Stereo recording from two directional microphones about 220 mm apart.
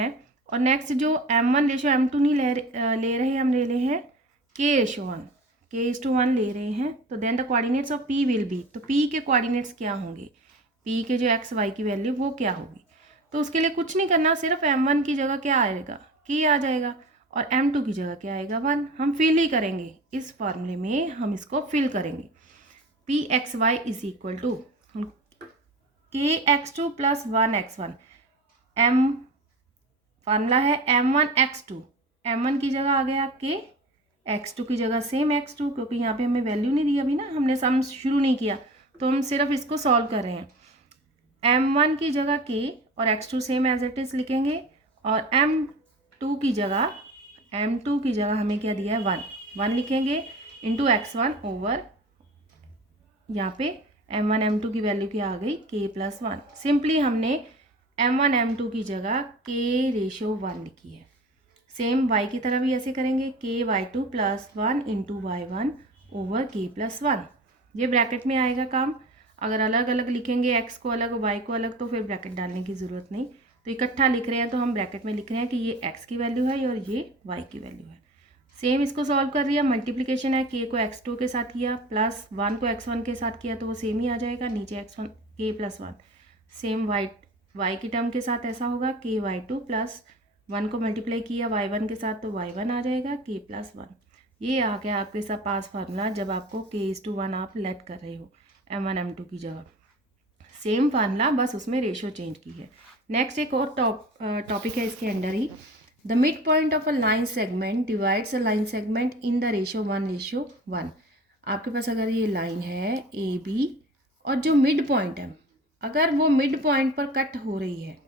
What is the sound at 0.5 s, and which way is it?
A woman's voice, 35° right (ahead or behind).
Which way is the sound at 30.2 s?
30° right (ahead or behind).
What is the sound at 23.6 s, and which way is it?
Speech, 30° right (ahead or behind).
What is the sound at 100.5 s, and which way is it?
Speech, 30° right (ahead or behind).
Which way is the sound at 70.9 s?
30° right (ahead or behind).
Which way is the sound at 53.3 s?
30° right (ahead or behind).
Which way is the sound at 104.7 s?
40° right (ahead or behind).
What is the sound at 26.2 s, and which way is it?
Speech, 30° right (ahead or behind).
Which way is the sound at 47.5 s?
30° right (ahead or behind).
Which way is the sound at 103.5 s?
50° right (ahead or behind).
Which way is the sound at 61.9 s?
35° right (ahead or behind).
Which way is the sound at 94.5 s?
30° right (ahead or behind).